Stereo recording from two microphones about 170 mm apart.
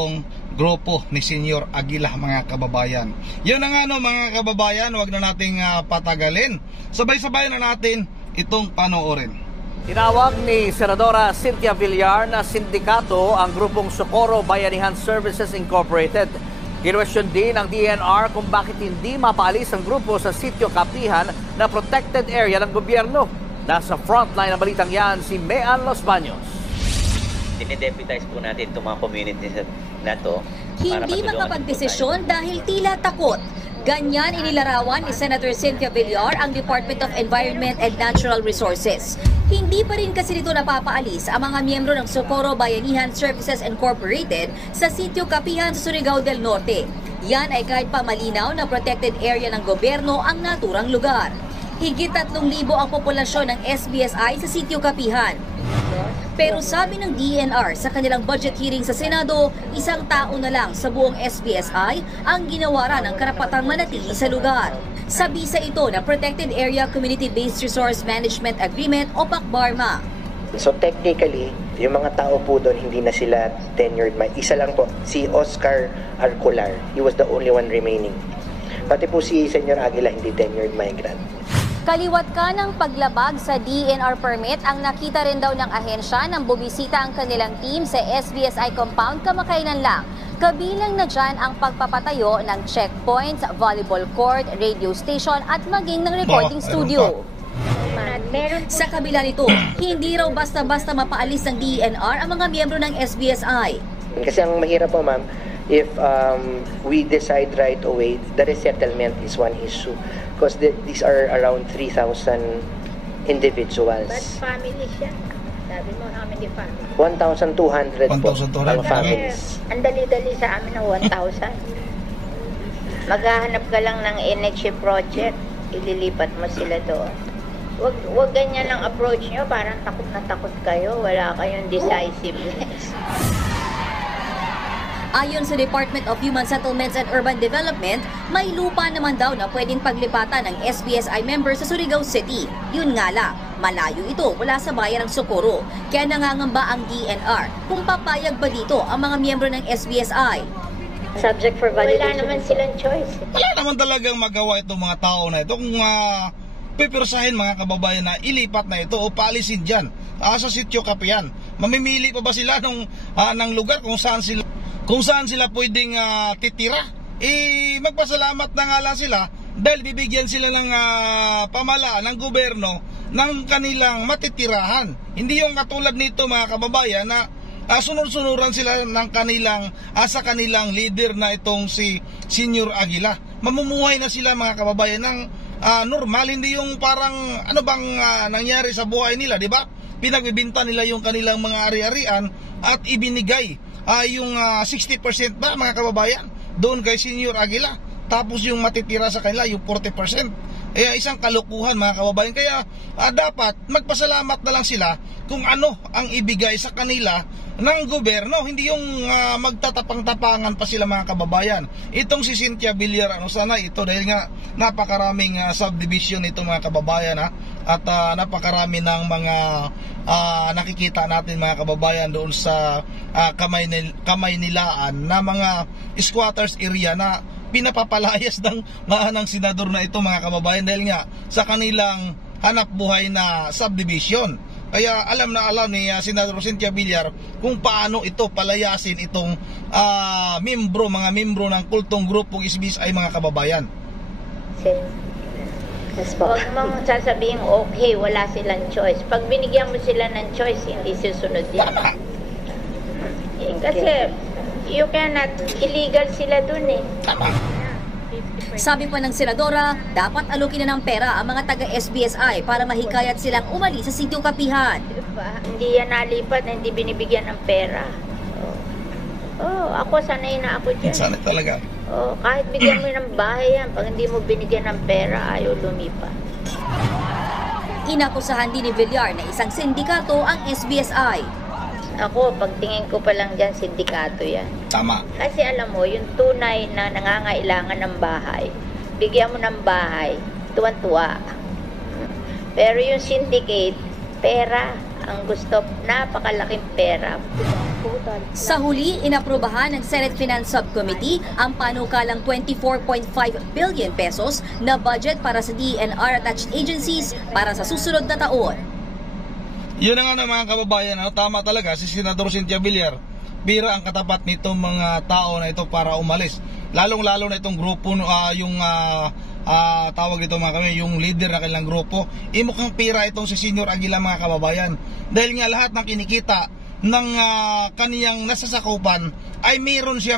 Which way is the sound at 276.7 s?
Centre (ahead or behind).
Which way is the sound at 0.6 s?
35° left (ahead or behind).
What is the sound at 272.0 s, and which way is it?
A woman's voice, centre (ahead or behind).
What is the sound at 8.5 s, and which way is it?
A man's voice, 35° left (ahead or behind).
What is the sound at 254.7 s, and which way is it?
A woman's voice, centre (ahead or behind).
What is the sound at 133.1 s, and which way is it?
Crowd, centre (ahead or behind).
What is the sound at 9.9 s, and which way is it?
Speech, centre (ahead or behind).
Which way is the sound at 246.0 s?
Centre (ahead or behind).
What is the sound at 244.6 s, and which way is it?
A woman's voice, centre (ahead or behind).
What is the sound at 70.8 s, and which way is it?
A woman's voice, centre (ahead or behind).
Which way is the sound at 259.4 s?
Centre (ahead or behind).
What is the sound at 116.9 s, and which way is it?
A woman's voice, centre (ahead or behind).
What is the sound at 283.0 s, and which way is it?
A woman's voice, centre (ahead or behind).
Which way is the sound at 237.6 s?
5° left (ahead or behind).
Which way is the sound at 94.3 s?
Centre (ahead or behind).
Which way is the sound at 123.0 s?
Centre (ahead or behind).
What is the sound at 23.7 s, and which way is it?
A woman's voice, centre (ahead or behind).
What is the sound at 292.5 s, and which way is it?
A woman's voice, centre (ahead or behind).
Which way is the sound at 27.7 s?
Centre (ahead or behind).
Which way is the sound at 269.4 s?
Centre (ahead or behind).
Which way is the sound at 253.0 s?
Centre (ahead or behind).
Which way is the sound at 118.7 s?
Centre (ahead or behind).